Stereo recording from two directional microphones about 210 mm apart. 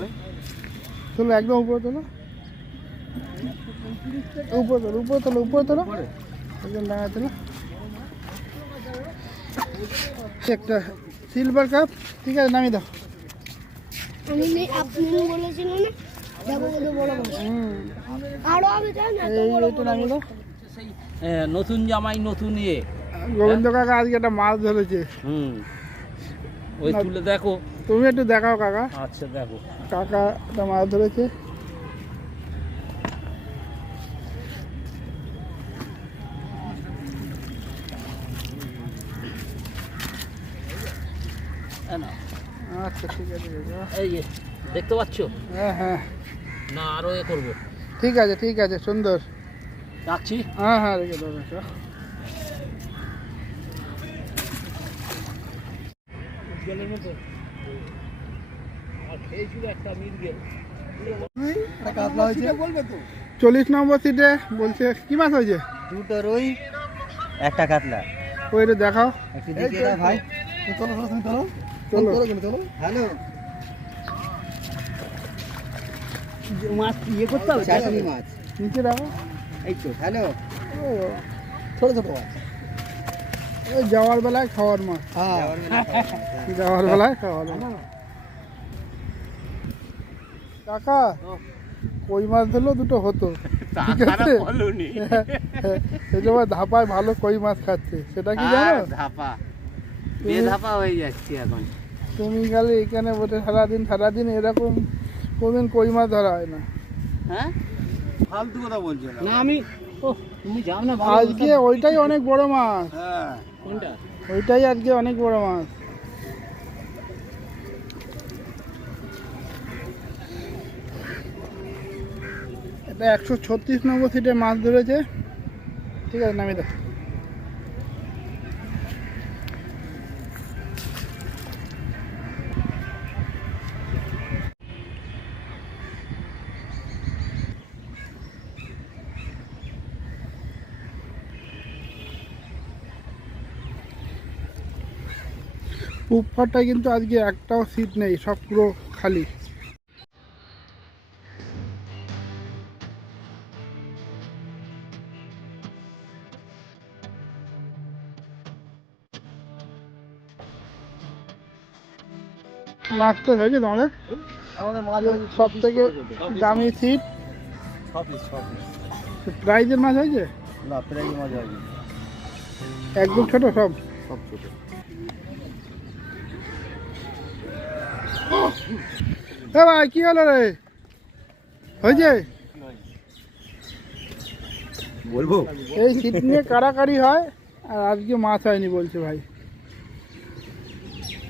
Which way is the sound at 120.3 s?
Centre (ahead or behind).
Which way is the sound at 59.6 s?
40° left (ahead or behind).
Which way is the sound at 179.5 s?
5° left (ahead or behind).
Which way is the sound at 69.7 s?
50° right (ahead or behind).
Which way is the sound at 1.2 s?
5° right (ahead or behind).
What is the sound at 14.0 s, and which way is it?
A child's voice, 40° right (ahead or behind).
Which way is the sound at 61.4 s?
20° left (ahead or behind).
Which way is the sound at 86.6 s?
10° right (ahead or behind).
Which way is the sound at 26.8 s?
Centre (ahead or behind).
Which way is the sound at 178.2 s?
25° right (ahead or behind).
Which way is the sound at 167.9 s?
15° left (ahead or behind).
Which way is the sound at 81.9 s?
15° right (ahead or behind).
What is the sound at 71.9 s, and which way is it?
Speech, 50° right (ahead or behind).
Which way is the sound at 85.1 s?
35° right (ahead or behind).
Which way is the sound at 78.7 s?
Centre (ahead or behind).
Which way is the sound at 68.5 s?
5° left (ahead or behind).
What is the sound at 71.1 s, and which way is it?
Speech, 25° right (ahead or behind).